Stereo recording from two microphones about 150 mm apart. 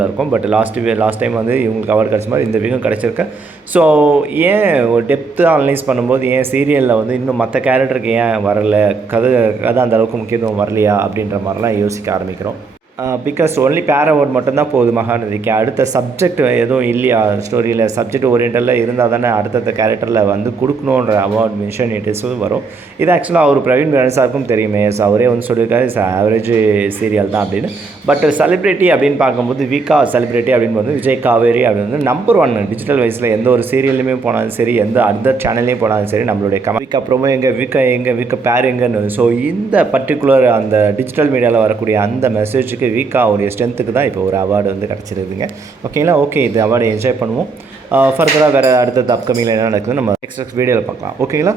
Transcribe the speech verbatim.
இருக்கும். But last last time வந்து இவங்களுக்கு அவார்டு கிடச்ச மாதிரி இந்த வீக்கும் கிடச்சிருக்கு. ஸோ ஏன் ஒரு டெப்த்தாக அனலைஸ் பண்ணும்போது ஏன் சீரியலில் வந்து இன்னும் மற்ற கேரக்டருக்கு ஏன் வரல, கதை கதை அந்த அளவுக்கு முக்கியத்துவம் வரலையா அப்படின்ற மாதிரிலாம் யோசிக்க ஆரம்பிக்கிறோம். பிகாஸ் ஒன்லி பேர் அவார்டு மட்டும்தான் போகுது மகாநதிக்கு. அடுத்த சப்ஜெக்ட் எதுவும் இல்லையா ஸ்டோரியில், சப்ஜெக்ட் ஓரியன்டலில் இருந்தால் தானே அடுத்தடுத்த கேரக்டரில் வந்து கொடுக்கணுன்ற அவார்ட் மென்ஷன் இட்ஸும் வரும். இது ஆக்சுவலாக அவர் பிரவீன் கணேசாருக்கும் தெரியுமே. ஸோ அவரே வந்து சொல்லியிருக்காரு இட்ஸ் ஆவரேஜ் சீரியல் தான் அப்படின்னு. பட் செலிப்ரிட்டி அப்படின்னு பார்க்கும்போது வீக்கா செலிப்ரிட்டி அப்படின்னு வந்து விஜய் காவேரி அப்படின்னு வந்து நம்பர் ஒன் டிஜிட்டல் வைஸில் எந்த ஒரு சீரியல்லையுமே போனாலும் சரி, எந்த அடுத்த சேனல்லையும் போனாலும் சரி, நம்மளுடைய கம வீக்கா ப்ரோமோ எங்கே, வீக்கா எங்கே, வீக்கா பேர் எங்கன்னு. ஸோ இந்த பர்டிகுலர் அந்த டிஜிட்டல் மீடியாவில் வரக்கூடிய அந்த மெசேஜுக்கு வீக்கா அவருடைய ஸ்ட்ரென்த்துக்கு தான் இப்போ ஒரு அவார்டு வந்து கிடச்சிருக்குதுங்க. ஓகேங்களா? ஓகே, இது அவார்டை என்ஜாய் பண்ணுவோம். ஃபர்தராக வேறு அடுத்தது அப்கமிங்கில் என்ன நடக்குதுன்னு நம்ம நெக்ஸ்ட் வீடியோவில் பார்க்கலாம். ஓகேங்களா?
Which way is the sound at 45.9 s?
20° right (ahead or behind).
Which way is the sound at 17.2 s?
20° right (ahead or behind).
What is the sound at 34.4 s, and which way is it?
Speech, 15° right (ahead or behind).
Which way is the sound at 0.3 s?
10° right (ahead or behind).